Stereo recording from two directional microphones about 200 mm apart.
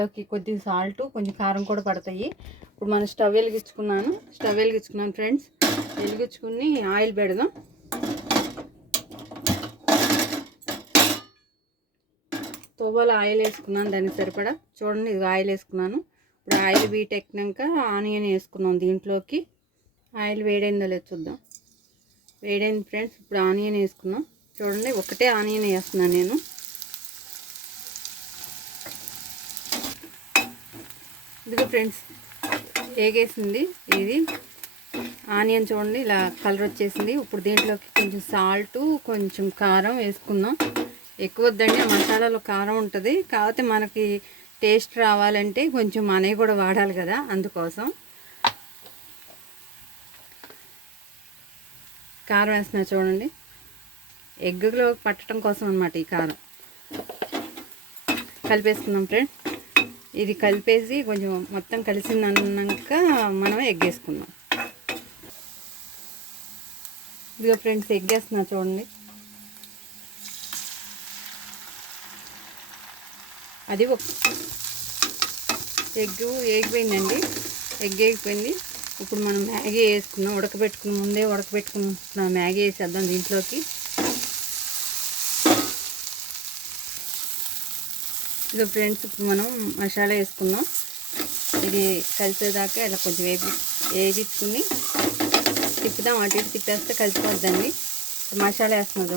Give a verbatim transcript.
కొద్దిగా సాల్ట్ కొంచెం కారం కూడా పడతాయి. ఇప్పుడు మనం స్టవ్ వెలిగించుకున్నాను స్టవ్ వెలిగించుకున్నాను ఫ్రెండ్స్. వెలిగించుకుని ఆయిల్ పెడదాం. తవ్వలో ఆయిల్ వేసుకున్నాను దానికి సరిపడా. చూడండి ఇది ఆయిల్ వేసుకున్నాను. ఇప్పుడు ఆయిల్ వీట్ ఎక్కినాక ఆనియన్ వేసుకున్నాం దీంట్లోకి. ఆయిల్ వేడైందో లేదు చూద్దాం. వేడైంది ఫ్రెండ్స్. ఇప్పుడు ఆనియన్ వేసుకున్నాం. చూడండి ఒకటే ఆనియన్ వేస్తున్నాను నేను. ఇదిగో ఫ్రెండ్స్ వేగేసింది ఇది ఆనియన్. చూడండి ఇలా కలర్ వచ్చేసింది. ఇప్పుడు దీంట్లోకి కొంచెం సాల్ట్ కొంచెం కారం వేసుకుందాం. ఎక్కువ వద్దండి, మసాలాలో కారం ఉంటుంది. కాకపోతే మనకి టేస్ట్ రావాలంటే కొంచెం మనవి కూడా వాడాలి కదా, అందుకోసం కారం వేస్తున్నా. చూడండి ఎగ్గులో పట్టడం కోసం అన్నమాట ఈ కారం. కలిపేసుకుందాం ఫ్రెండ్స్. ఇది కలిపేసి కొంచెం మొత్తం కలిసింది అన్నాక మనం ఎగ్ వేసుకుందాం. ఇదిగో ఫ్రెండ్స్ ఎగ్ వేస్తున్నా చూడండి. అది ఒక ఎగ్ వేగిపోయిందండి. ఎగ్ వేగిపోయింది. ఇప్పుడు మనం మ్యాగీ వేసుకున్నాం. ఉడకబెట్టుకుని ముందే ఉడకబెట్టుకున్న మ్యాగీ వేసేద్దాం దీంట్లోకి. ఇదిగో ఫ్రెండ్స్ ఇప్పుడు మనం మసాలా వేసుకుందాం. ఇది కలిసేదాకా ఇలా కొంచెం వేగి వేగించుకుని తిప్పుదాం. అటు ఇటు తిప్పేస్తే కలిసిపోద్దండి. మసాలా వేస్తున్నాం.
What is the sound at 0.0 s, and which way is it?
Speech, 30° right (ahead or behind).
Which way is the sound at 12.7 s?
50° right (ahead or behind).